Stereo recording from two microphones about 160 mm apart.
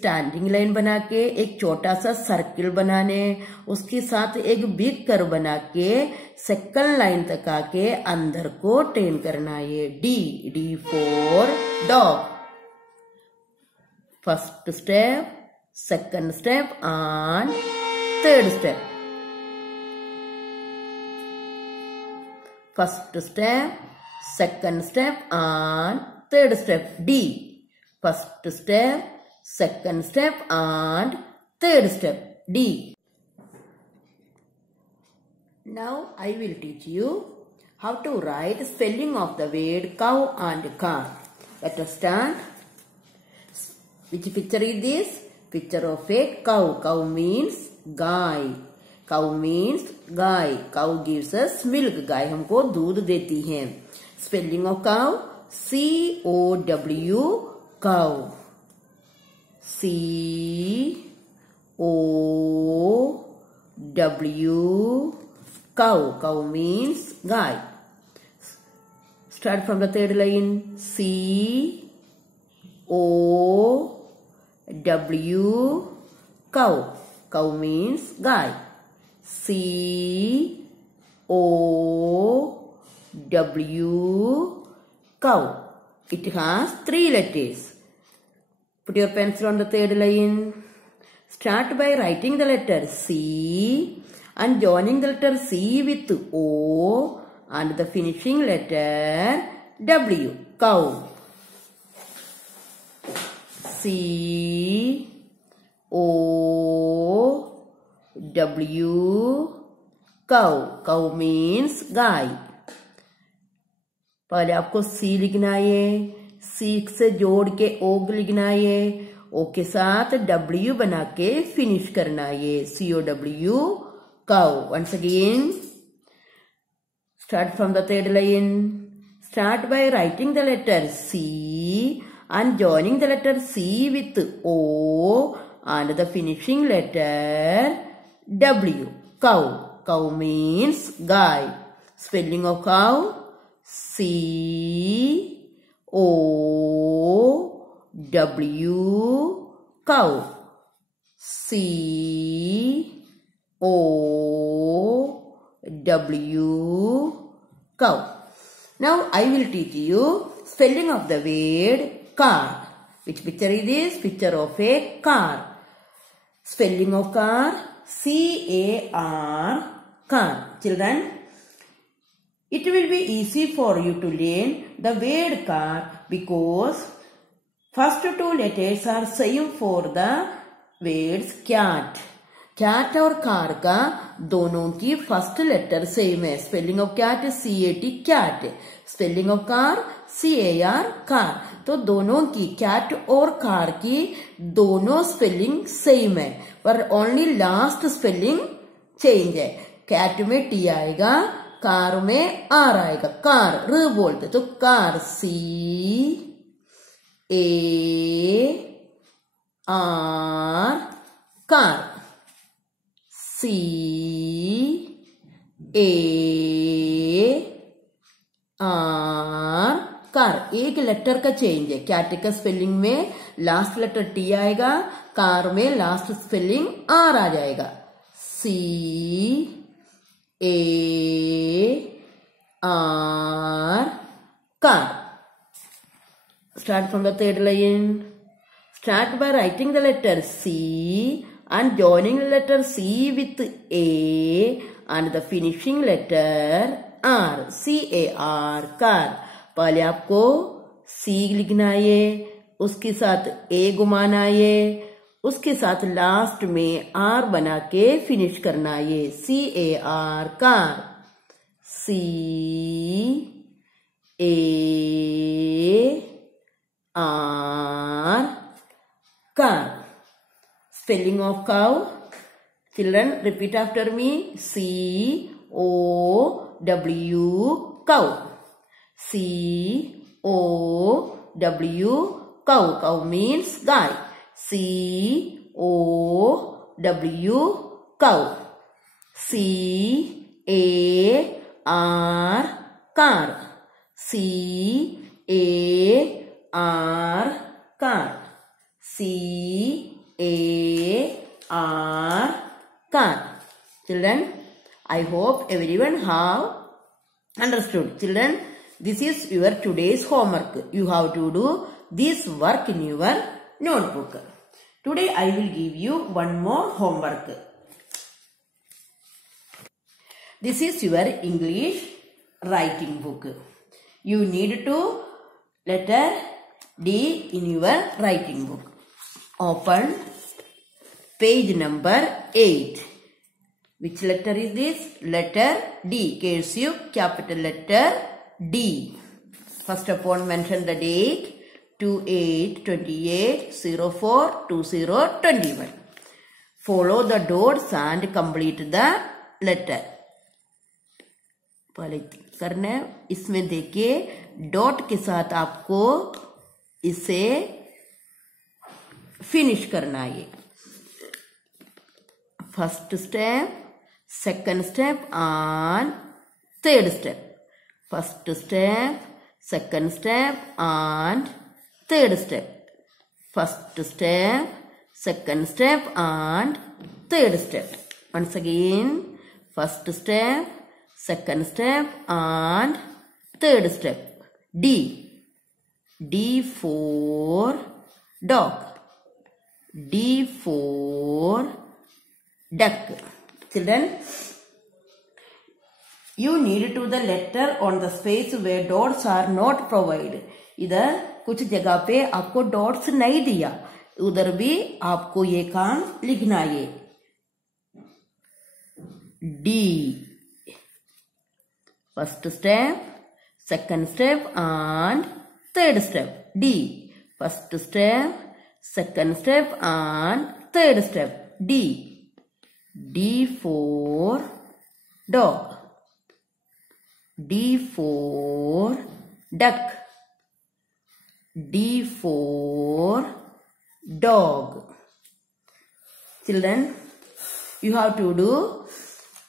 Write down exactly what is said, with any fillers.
Standing line बना के एक छोटा सा सर्किल बनाने, उसके साथ एक बिग कर्व बना के सेकंड लाइन तक आके अंदर को टेन करना है। D D for dog. First step, second step and third step. First step, second step and third step. D first step, second step and third step. D. Now I will teach you how to write spelling of the word cow and car. Let us start. Which picture is this? Picture of a cow. Cow means guy. Cow means guy. Cow gives us milk. गाय हमको दूध देती है. Spelling of cow, C O W, cow. C O W, cow. Cow means guy. Start from the third line. C O W, cow. Cow means guy. C O W, cow. It has three letters. Put your pencil on the third line. Start by writing the letter C and joining the letter C with O and the finishing letter W. Cow. C O W, cow. Cow means गाय. पहले आपको C लिखना है, सीख से जोड़ के ओग लिखना है, ओ के साथ डब्ल्यू बना के फिनिश करना है. सी O W, cow. Once again, start from the third line. Start by writing the letter C and joining the letter C with O and the finishing letter W. Cow. Cow means guy. Spelling of cow, C O W, cow. C O W, cow. Now I will teach you spelling of the word car. Which picture is this? Picture of a car. Spelling of car, C A R, car. Children, it will be easy for you to learn the word car because first two letters are same for the words cat. Cat और car का दोनों की first letter same है. Spelling of cat C A T, cat. Spelling of car C A R, car. तो दोनों की, cat और car की दोनों स्पेलिंग सेम है, पर ओनली लास्ट स्पेलिंग चेंज है. कैट में टी आएगा, कार में आर आएगा. कार र बोलते तो car C A R, car. C A R, car. एक लेटर का चेंज है. कैट का स्पेलिंग में लास्ट लेटर टी आएगा, कार में लास्ट स्पेलिंग आर आ जाएगा. सी A R car. Start from the third line. Start by writing the letter C and joining the letter C with A and the finishing letter R. C A R car. पहले आपको C लिखना है, उसके साथ A घुमाना है, उसके साथ लास्ट में R बना के फिनिश करना है. C A R car. C A R car. Spelling of cow. Children, repeat after me. C O W cow. C O W cow. Cow means guy. C O W cow. C A R car. C A R car. C A R car. Children, I hope everyone have understood. Children, this is your today's homework. You have to do this work in your notebook. Today I will give you one more homework. This is your English writing book. You need to letter D in your writing book. Open page number eight. Which letter is this? Letter D. Cursive capital letter D. First of all, mention the date. two eight twenty-eight oh four twenty twenty-one. Follow the dots and complete the letter. पहले करना है, इसमें देखिए dot के साथ आपको इसे finish करना है. First step, second step and third step. First step, second step and third step. First step, second step and third step. Once again, first step, second step and third step. D. D for dog. D for duck. Children, you need to the letter on the space where dots are not provided. इधर कुछ जगह पे आपको dots नहीं दिया, उधर भी आपको ये काम लिखना है. D. First step, second step and third step. D. First step, second step and third step. D. D for dog. D for duck. D for dog. Children, you have to do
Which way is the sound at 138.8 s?
15° left (ahead or behind).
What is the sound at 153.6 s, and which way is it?
Music, 15° left (ahead or behind).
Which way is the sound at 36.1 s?
15° left (ahead or behind).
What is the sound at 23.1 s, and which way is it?
A woman's voice, 15° left (ahead or behind).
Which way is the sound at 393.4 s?
15° left (ahead or behind).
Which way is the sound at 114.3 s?
15° left (ahead or behind).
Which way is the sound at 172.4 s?
10° left (ahead or behind).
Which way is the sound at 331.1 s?
10° left (ahead or behind).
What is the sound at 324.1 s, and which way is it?
Speech, centre (ahead or behind).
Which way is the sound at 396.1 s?
10° left (ahead or behind).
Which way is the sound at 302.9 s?
15° left (ahead or behind).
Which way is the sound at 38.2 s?
10° left (ahead or behind).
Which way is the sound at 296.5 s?
10° left (ahead or behind).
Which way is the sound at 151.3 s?
20° left (ahead or behind).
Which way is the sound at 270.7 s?
10° left (ahead or behind).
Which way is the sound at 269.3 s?
10° left (ahead or behind).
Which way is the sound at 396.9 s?
15° right (ahead or behind).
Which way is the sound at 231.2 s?
25° left (ahead or behind).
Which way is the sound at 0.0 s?
15° left (ahead or behind).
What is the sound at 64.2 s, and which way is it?
Speech, 15° left (ahead or behind).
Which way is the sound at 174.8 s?
15° left (ahead or behind).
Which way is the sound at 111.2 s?
15° left (ahead or behind).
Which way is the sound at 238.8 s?
10° left (ahead or behind).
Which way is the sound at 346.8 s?
15° left (ahead or behind).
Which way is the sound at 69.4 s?
10° left (ahead or behind).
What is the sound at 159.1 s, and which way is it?
A woman's voice, 20° left (ahead or behind).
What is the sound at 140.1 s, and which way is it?
A woman's voice, 15° left (ahead or behind).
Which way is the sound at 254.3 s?
10° left (ahead or behind).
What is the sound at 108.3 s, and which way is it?
A woman's voice, 15° left (ahead or behind).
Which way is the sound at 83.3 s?
10° left (ahead or behind).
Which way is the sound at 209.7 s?
20° left (ahead or behind).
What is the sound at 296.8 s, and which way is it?
Wail, centre (ahead or behind).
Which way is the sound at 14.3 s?
10° left (ahead or behind).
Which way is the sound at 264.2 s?
15° left (ahead or behind).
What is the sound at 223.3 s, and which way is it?
A woman's voice, 20° left (ahead or behind).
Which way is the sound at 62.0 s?
10° left (ahead or behind).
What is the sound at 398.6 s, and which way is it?
Speech, 5° left (ahead or behind).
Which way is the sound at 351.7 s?
Centre (ahead or behind).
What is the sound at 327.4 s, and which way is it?
Speech, centre (ahead or behind).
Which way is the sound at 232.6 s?
25° left (ahead or behind).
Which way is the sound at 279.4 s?
10° left (ahead or behind).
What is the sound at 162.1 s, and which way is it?
A woman's voice, 20° left (ahead or behind).